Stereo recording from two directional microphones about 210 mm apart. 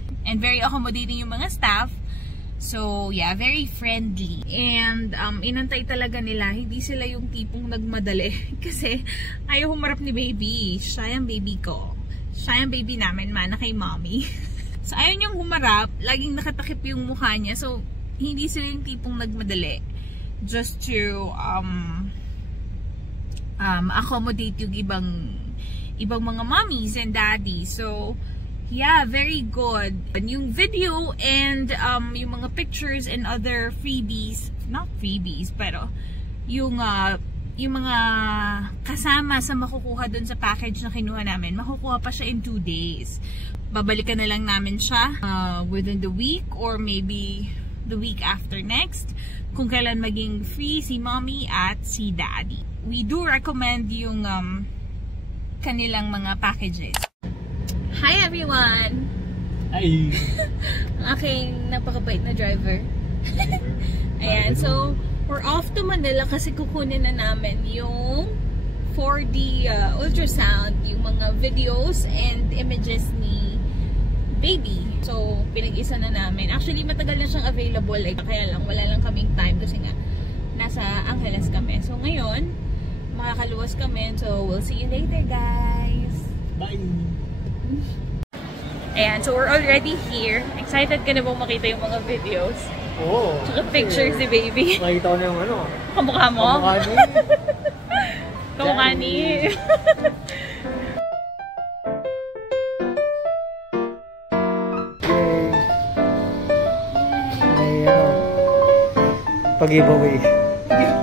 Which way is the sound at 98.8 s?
Centre (ahead or behind).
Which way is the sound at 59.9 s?
15° right (ahead or behind).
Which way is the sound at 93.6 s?
5° right (ahead or behind).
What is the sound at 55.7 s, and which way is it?
A woman's voice, 10° left (ahead or behind).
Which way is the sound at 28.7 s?
10° left (ahead or behind).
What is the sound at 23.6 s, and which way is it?
Speech, 10° left (ahead or behind).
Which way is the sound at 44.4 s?
5° left (ahead or behind).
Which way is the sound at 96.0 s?
Centre (ahead or behind).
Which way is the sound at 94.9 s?
20° left (ahead or behind).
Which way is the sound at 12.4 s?
10° left (ahead or behind).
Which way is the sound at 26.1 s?
10° left (ahead or behind).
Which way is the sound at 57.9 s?
10° right (ahead or behind).